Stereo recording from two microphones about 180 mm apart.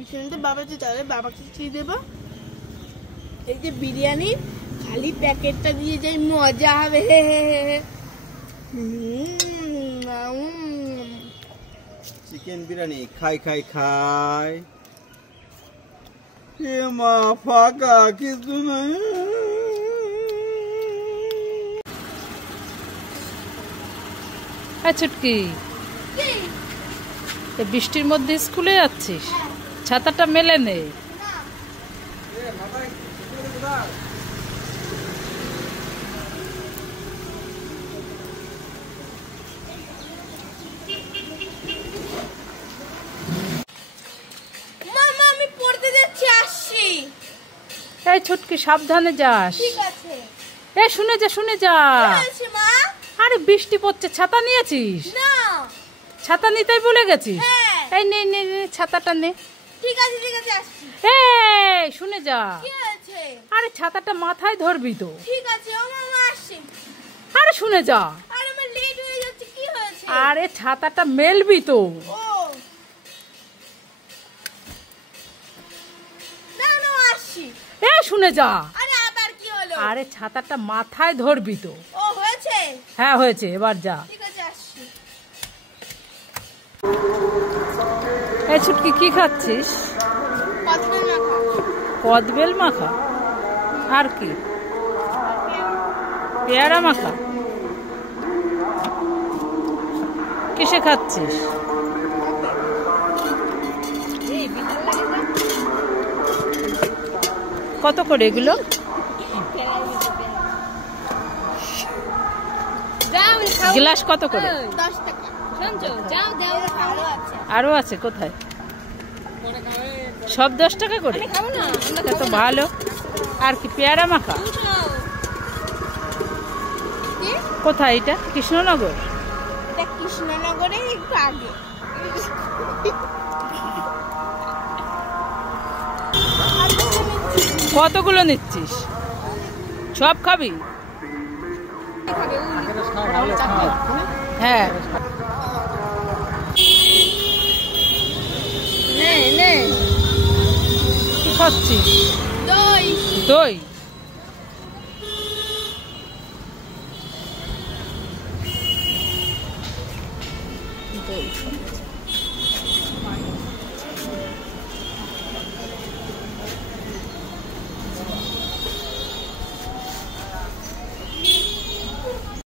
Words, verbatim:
শুনতে বাবাতে তাহলে বাবাকে কি দেবো? এই যে বিরিয়ানি খালি প্যাকেটটা দিয়ে যাই, মজা হবে। হে হে হে চিকেন বিরিয়ানি খাই খাই খাই। হে মা ফাঁকা কিছু নাই। ছুটকি বৃষ্টির মধ্যে স্কুলে যাচ্ছিস? ছাতাটা মেলে নে। মামা আমি পড়তে যাচ্ছি, আসছি। এই ছুটকি সাবধানে যাস। ঠিক আছে। এ শুনে যা শুনে যা। আরে বৃষ্টি পড়ছে, ছাতা নিয়েছিস? না। ছাতা নিতেই ভুলে গেছিস? এই নে নে নে ছাতাটা নে। ঠিক আছে ঠিক আছে আসছি। এই শুনে যা। কি আছে? আরে ছাতাটা মাথায় ধরবি তো। ঠিক আছে ও মামা আসছি। আরে শুনে যা। আরে আমার লেট হয়ে যাচ্ছে। কি হয়েছে? আরে ছাতাটা মেলবি তো। ও না না আসছি। এই শুনে যা। আরে আবার কি হলো? আরে ছাতাটা মাথায় ধরবি তো। ও হয়েছে? হ্যাঁ হয়েছে, এবার যা। ঠিক আছে আসছি। এই ছুটকি কি খাচ্ছিস? কদবেল মাখা। কদবেল মাখা আর কি? পেয়ারা মাখা। কিসে খাচ্ছিস? কত করে এগুলো? গ্লাস কত করে? দশ টাকা। আরো আছে কোথায়? সব দশ টাকা করে? তো ভালো। আর কি পেয়ারা মাখা? কোথায় এটা? কৃষ্ণনগর? কৃষ্ণনগরে একটু আগে। কতগুলো নিচ্ছিস? সব খাবি? হ্যাঁ কি খাচ্ছিস? দই। দই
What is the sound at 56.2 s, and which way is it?
Speech, 5° right (ahead or behind).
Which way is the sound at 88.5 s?
10° left (ahead or behind).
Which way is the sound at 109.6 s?
35° left (ahead or behind).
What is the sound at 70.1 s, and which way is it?
A woman's voice, 10° right (ahead or behind).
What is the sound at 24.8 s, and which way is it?
Speech, centre (ahead or behind).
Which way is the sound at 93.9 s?
10° left (ahead or behind).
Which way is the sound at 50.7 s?
5° right (ahead or behind).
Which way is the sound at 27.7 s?
Centre (ahead or behind).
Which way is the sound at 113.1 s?
20° left (ahead or behind).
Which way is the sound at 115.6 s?
30° left (ahead or behind).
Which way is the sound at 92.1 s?
10° left (ahead or behind).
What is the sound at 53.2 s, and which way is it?
Speech, 5° right (ahead or behind).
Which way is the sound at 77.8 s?
5° right (ahead or behind).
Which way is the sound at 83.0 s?
10° right (ahead or behind).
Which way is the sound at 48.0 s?
5° right (ahead or behind).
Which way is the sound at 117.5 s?
5° left (ahead or behind).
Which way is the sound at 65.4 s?
25° left (ahead or behind).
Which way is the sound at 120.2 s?
5° left (ahead or behind).